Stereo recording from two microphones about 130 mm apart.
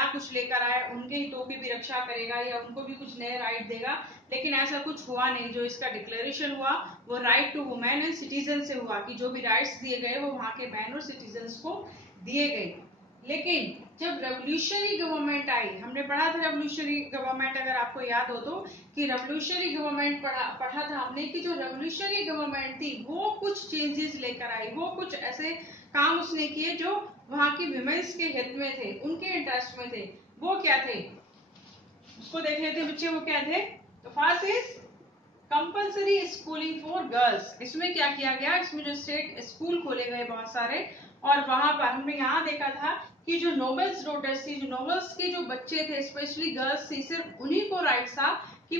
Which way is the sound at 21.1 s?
20° right (ahead or behind).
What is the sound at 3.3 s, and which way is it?
A woman's voice, 15° right (ahead or behind).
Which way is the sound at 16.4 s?
15° right (ahead or behind).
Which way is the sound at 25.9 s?
25° right (ahead or behind).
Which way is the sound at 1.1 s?
20° right (ahead or behind).